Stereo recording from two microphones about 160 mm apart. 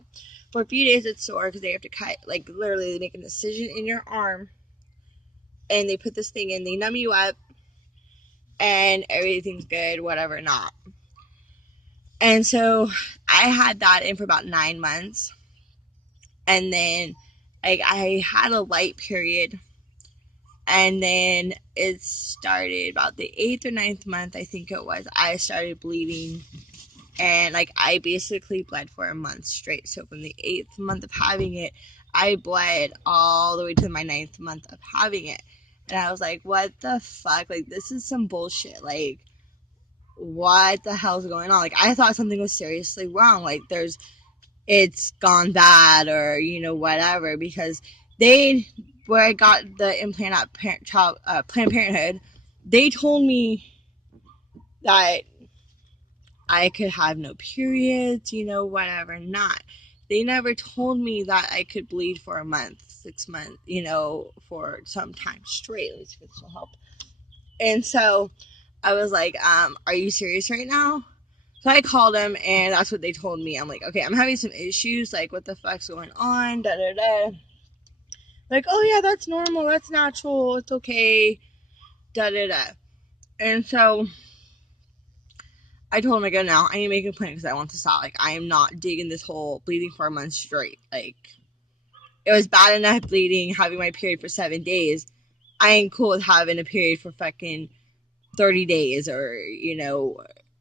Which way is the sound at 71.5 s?
55° left (ahead or behind).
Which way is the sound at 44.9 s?
60° left (ahead or behind).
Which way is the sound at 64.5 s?
25° right (ahead or behind).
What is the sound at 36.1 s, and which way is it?
Speech, 10° right (ahead or behind).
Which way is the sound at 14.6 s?
55° left (ahead or behind).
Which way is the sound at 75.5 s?
5° right (ahead or behind).